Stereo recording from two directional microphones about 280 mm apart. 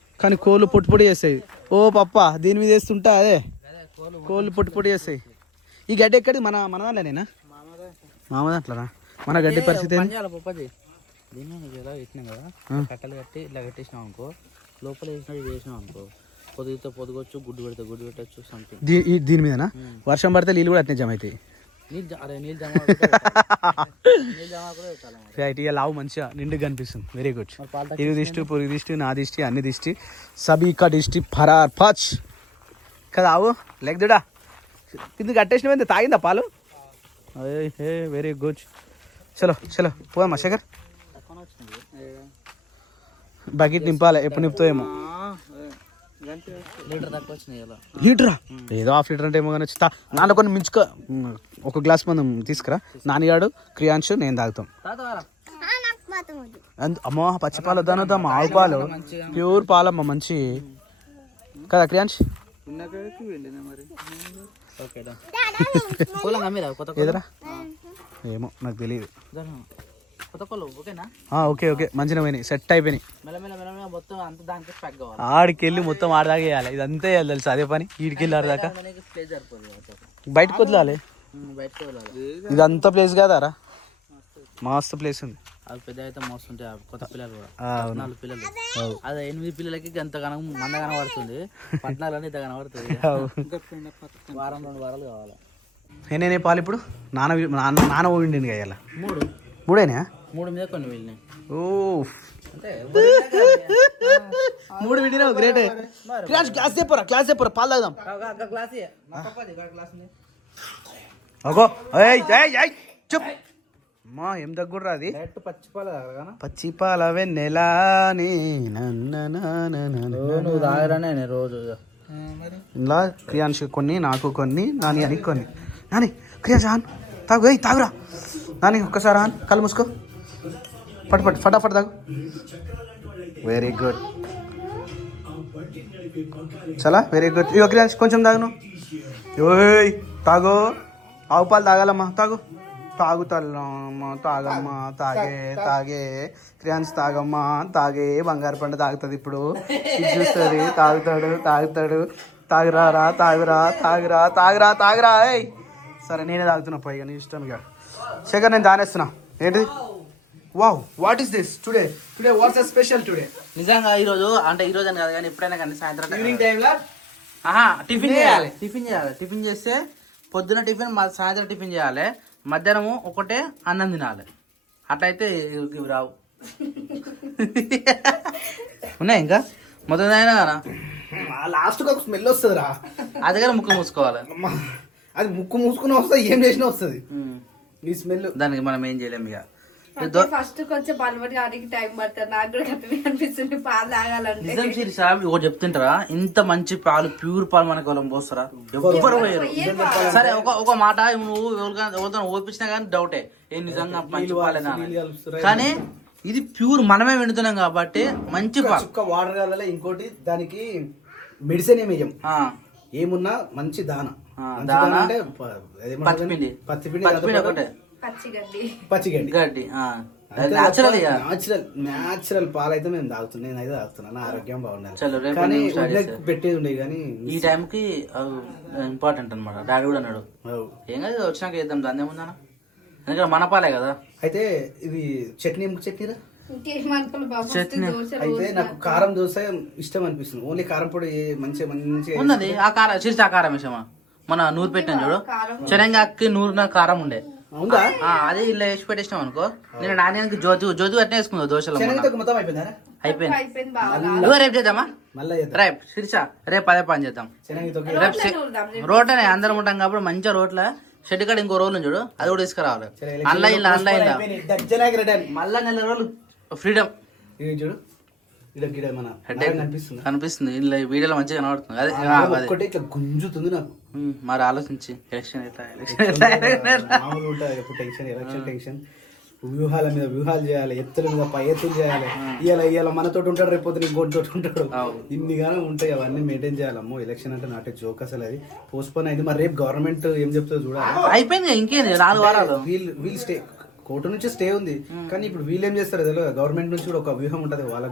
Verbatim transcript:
కానీ కోళ్ళు పొట్టు పొడి చేస్తాయి. ఓ పప్ప దీని మీద వేస్తుంటా అదే కోళ్ళు పొట్టు పొడి చేస్తాయి. ఈ గడ్డి ఎక్కడి మన మన దాంట్లోనేనా? మామ దాంట్లోనా? మన గడ్డి పరిస్థితి దీన్ని ఇలా వేసినాం కదా, కట్టెలు కట్టి ఇలా కట్టేసినాం అనుకో, లోపల వేసినట్టు వేసినాం అనుకో, పొదిగితే పొదగొచ్చు, గుడ్డు పెడితే గుడ్డు పెట్టచ్చు సంథింగ్. దీని మీదనా? వర్షం పడితే నీళ్ళు కూడా అట్నే జమ అవుతాయి. నీళ్ళు అరే నీళ్ళు జమ నీళ్ళు జమ కూడా పెట్టాలి. ఇక లావు మంచిగా నిండుగా కనిపిస్తుంది. Very good. ఇరు దిష్టి, పొరుగు దిష్టి, నా దిష్టి, అన్ని దిష్టి, సబీకా దిష్టి ఫరార్ పచ్ కదా. ఆవు లెగ్దుడా కింద కట్టేసిన తాగిందా పాలు? Very good. చలో చలో పోదామా శేఖర్? బకెట్ నింపాలి. ఎప్పుడు నింపుతాయేమో. లీటరా? ఏదో హాఫ్ లీటర్ అంటే ఏమో కానీ నాన్న కొన్ని మించుకో. ఒక గ్లాస్ మందం తీసుకురా. నాన్నగాడు, క్రియాంశు, నేను తాగుతాం. అమ్మో పచ్చిపాలు వద్దనొద్దాం, ఆవు పాలు ప్యూర్ పాలమ్మ మంచి కదా క్రియాంశ్. ఏదరా ఏమో నాకు తెలియదు. ఓకే ఓకే మంచిగా పోయినాయి, సెట్ అయిపోయినాయి. ఆడికి వెళ్ళి మొత్తం ఆడదాకా వేయాలి. ఇది అంతే వేయాలి తెలుసు, అదే పని. ఈడికి వెళ్ళి ఆడదాకా బయటకు వదలాలి. ఇదంతా ప్లేస్ కాదారా? మస్తు ప్లేస్ ఉంది. అది పెద్ద అయితే మోస్తుంటాయి కొత్త పిల్లలు కూడా. పద్నాలుగు పిల్లలు, అదే ఎనిమిది పిల్లలకి ఎంత కన మంద కనబడుతుంది, పద్నాలుగు అని ఇంత కనబడుతుంది. వారం రెండు వారాలు కావాలి. నేనే పాలు ఇప్పుడు నాన్న నాన్న నాన్న పోయిండి కదా. మూడు మూడేనా? మూడు మీద కొన్ని వెళ్ళినాయి. ఓ మూడు విడినావు, గ్రేటే. క్లాస్ క్లాస్ చెప్పరా, క్లాస్ చెప్పరా, పాలు తాగుదాం. ఓకో చెప్ మా ఏం దగ్గుర్రా అది? పచ్చి పాల వెన్నెలా తాగరానే రోజు. ఇలా క్రియాంశ్ కొన్ని, నాకు కొన్ని, నాని అని కొన్ని. నాని క్రియాంశ్ ఆన్ తాగు, ఏ తాగురా నాని. ఒక్కసారి ఆన్, కళ్ళు మూసుకో, పట్టు పట్టు ఫటాఫట్ తాగు. Very good. చాలా వెరీ గుడ్. ఇక క్రియాంశ్ కొంచెం తాగును. ఓయ్ తాగు, ఆవు పాలు తాగాలమ్మా, తాగు తాగుతామ్మా, తాగమ్మా, తాగే తాగే క్రియాంశ్ తాగమ్మా, తాగే. బంగారు పండు తాగుతుంది ఇప్పుడు, చూస్తుంది. తాగుతాడు తాగుతాడు. తాగురారా తాగురా తాగురా తాగురా తాగురా. ఏయ్ సరే నేనే తాగుతున్నా పైగా, నీ ఇష్టం. ఇక శేఖర్ నేను దానేస్తున్నా. ఏంటి? Wow what is this today? Today watts a special today? నిజంగా ఈరోజు అంటే ఈరోజు అని కాదు కానీ ఎప్పుడైనా కానీ సాయంత్రం ఈవినింగ్ టైంలో టిఫిన్ చేయాలి. టిఫిన్ చేయాలి. టిఫిన్ చేస్తే పొద్దున టిఫిన్, సాయంత్రం టిఫిన్ చేయాలి, మధ్యాహ్నము ఒకటే అన్నం తినాలి. అట్లయితే ఇవి రావు. ఉన్నాయి ఇంకా మొత్తం అయినా కదా లాస్ట్కి ఒక స్మెల్ వస్తుంది రా. అది కానీ ముక్కు మూసుకోవాలి. అది ముక్కు మూసుకుని వస్తుంది, ఏం చేసినా వస్తుంది ఈ స్మెల్. దానికి మనం ఏం చేయలేము. ఇక ఫస్ట్ కొంచెం అలవాటు కావడానికి టైం పడుతుంది. నాకు కూడా అనిపిస్తుంది పాలు తాగాలంటే. నిజం సిరి సార్ ఒకటి చెప్తుంటారా, ఇంత మంచి పాలు ప్యూర్ పాలు మనకి వాళ్ళని పోస్తారా? ఎవరు పోయారు. సరే ఒక ఒక మాట నువ్వు ఎవరితో ఓపించినా కానీ డౌటే, ఏం నిజంగా మంచి పాలేనా. కానీ ఇది ప్యూర్ మనమే వింటున్నాం కాబట్టి మంచి పాలు. వాటర్ కావాలి. ఇంకోటి దానికి మెడిసిన్ ఏమి వేయం, ఏమున్నా మంచి దాన దాన అంటే పచ్చిపిండి పచ్చిపిండి పచ్చిపిండి ఒకటే పచ్చిగడ్డి గడ్డి న్యాచురల్ న్యాచురల్ న్యాచురల్ పాలు అయితే మేము తాగుతున్నాం. నేను అయితే తాగుతున్నాను, ఆరోగ్యం బాగుండాలి. కానీ పెట్టేది ఉండే కానీ ఈ టైంకి ఇంపార్టెంట్ అనమాట. డాడీ కూడా అన్నాడు ఏం కాదు వచ్చినాక వేద్దాం, దాన్ని ఏముందా, ఎందుకంటే మన పాలే కదా. అయితే ఇది చట్నీ ఏం చట్నీరా? అయితే నాకు కారం దోశ ఇష్టం అనిపిస్తుంది. ఓన్లీ కారం పొడి మంచిగా మంచిగా ఉన్నది. ఆ కారం చేసి ఆ కారం వేసామా మన నూరు పెట్టాం చూడు, శనగకి నూరు కారం ఉండే అదే ఇలా వేసి పెట్టేసినాం అనుకో. నేను నాణ్యానికి జ్యోతి జ్యోతి అట్నే వేసుకుందా దోశలో. అయిపోయింది. రేపు చేద్దామా? రేపు శిరిషా రేపు అదే పని చేద్దాం. రేపు రోడ్లనే అందరం ఉంటాం కాబట్టి మంచిగా రోడ్ల షెడ్ కాడ ఇంకో రోజులు చూడు, అది కూడా తీసుకురావాలి. ఆన్లైన్ ఆన్లైన్ మళ్ళా నెల రోజులు ఫ్రీడమ్ చూడు. కనిపిస్తుంది వీడియోలో మంచిగా కనబడుతుంది. అదే గుంజుతుంది నాకు. మరి ఆలోచించి ఎలక్షన్ ఎలక్షన్ వ్యూహాల మీద వ్యూహాలు చేయాలి, ఎత్తుల మీద పై ఎత్తులు చేయాలి. ఇవాళ ఇవాళ మనతోటి ఉంటాడు, రేపు పొద్దున ఇంకోటి తోటి ఉంటాడు. ఇన్ని గానం ఉంటాయి, అవన్నీ మెయింటైన్ చేయాలమ్మో. ఎలక్షన్ అంటే నాటే జోక్ అసలు. అది పోస్ట్పోన్ అయింది. మరి రేపు గవర్నమెంట్ ఏం చెప్తుందో చూడాలి. అయిపోయింది ఇంకేంది నాలుగు వారాలు. వీల్ వీల్ స్టే కోర్టు నుంచి స్టే ఉంది, కానీ ఇప్పుడు వీళ్ళు ఏం చేస్తారు తెలియదు. గవర్నమెంట్ నుంచి కూడా ఒక వ్యూహం ఉంటుంది వాళ్ళకి.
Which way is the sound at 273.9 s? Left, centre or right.
Centre.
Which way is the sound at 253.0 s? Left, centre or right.
Centre.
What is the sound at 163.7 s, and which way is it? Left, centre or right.
Speech, left.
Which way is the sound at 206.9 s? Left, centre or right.
Centre.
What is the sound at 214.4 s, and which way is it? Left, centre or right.
A man's voice, centre.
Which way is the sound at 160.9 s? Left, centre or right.
Centre.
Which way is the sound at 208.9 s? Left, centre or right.
Centre.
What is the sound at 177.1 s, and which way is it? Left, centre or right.
Speech, centre.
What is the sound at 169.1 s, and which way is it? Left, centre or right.
Speech, centre.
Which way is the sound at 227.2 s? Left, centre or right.
Centre.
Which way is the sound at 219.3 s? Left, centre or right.
Centre.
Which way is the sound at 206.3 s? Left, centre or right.
Centre.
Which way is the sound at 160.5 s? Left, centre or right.
Centre.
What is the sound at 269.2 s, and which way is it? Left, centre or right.
Speech, centre.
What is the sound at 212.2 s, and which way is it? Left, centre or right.
A man's voice, centre.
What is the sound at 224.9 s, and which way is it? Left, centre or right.
Speech, centre.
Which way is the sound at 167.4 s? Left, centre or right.
Centre.